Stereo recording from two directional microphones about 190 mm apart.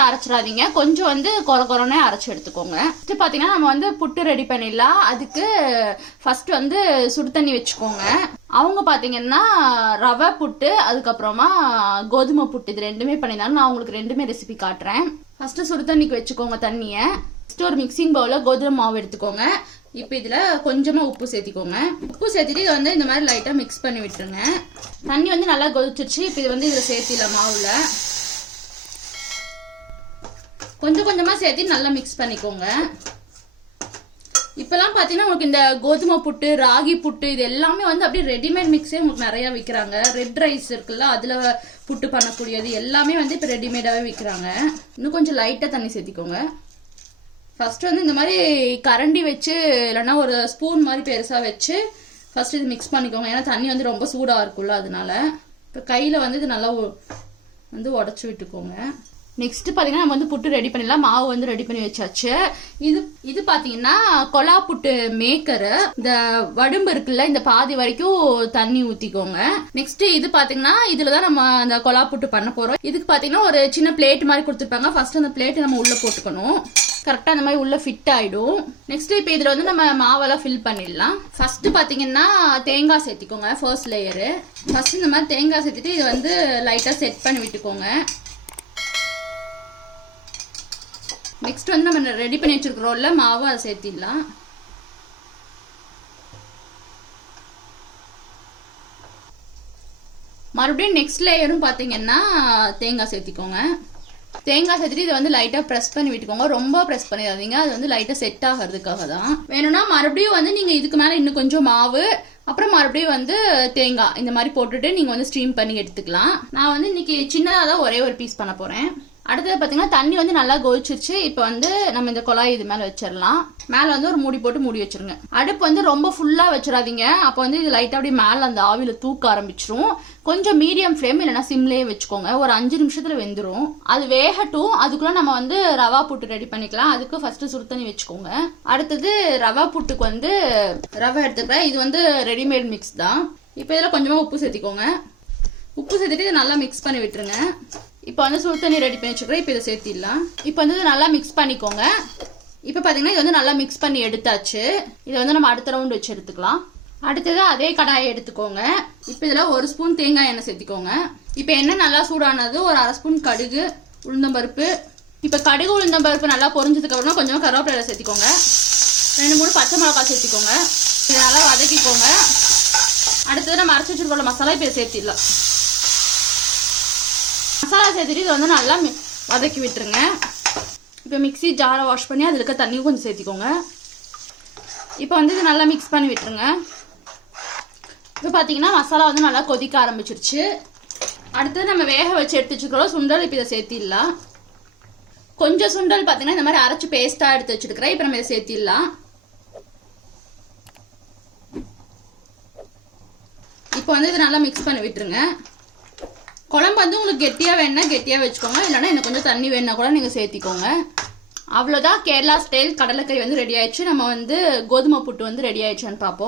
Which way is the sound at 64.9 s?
55° left (ahead or behind).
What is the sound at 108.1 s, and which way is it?
A woman's voice, 55° left (ahead or behind).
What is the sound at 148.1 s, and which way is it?
Speech, 35° left (ahead or behind).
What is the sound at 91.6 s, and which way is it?
A woman's voice, 60° left (ahead or behind).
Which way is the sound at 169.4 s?
40° left (ahead or behind).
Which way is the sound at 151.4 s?
40° left (ahead or behind).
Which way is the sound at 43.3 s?
55° left (ahead or behind).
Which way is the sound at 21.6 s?
55° left (ahead or behind).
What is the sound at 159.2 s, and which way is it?
A woman's voice, 60° left (ahead or behind).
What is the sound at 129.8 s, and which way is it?
Speech, 40° left (ahead or behind).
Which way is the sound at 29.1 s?
Centre (ahead or behind).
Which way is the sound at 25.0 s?
40° left (ahead or behind).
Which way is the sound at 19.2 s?
55° left (ahead or behind).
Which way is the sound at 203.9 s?
50° left (ahead or behind).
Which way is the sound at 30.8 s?
55° left (ahead or behind).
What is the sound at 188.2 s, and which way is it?
A woman's voice, 40° left (ahead or behind).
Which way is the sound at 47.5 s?
50° left (ahead or behind).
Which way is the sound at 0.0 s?
40° left (ahead or behind).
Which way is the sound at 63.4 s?
60° left (ahead or behind).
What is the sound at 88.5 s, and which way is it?
Bell, centre (ahead or behind).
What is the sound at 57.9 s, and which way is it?
A woman's voice, 50° left (ahead or behind).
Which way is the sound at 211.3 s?
40° left (ahead or behind).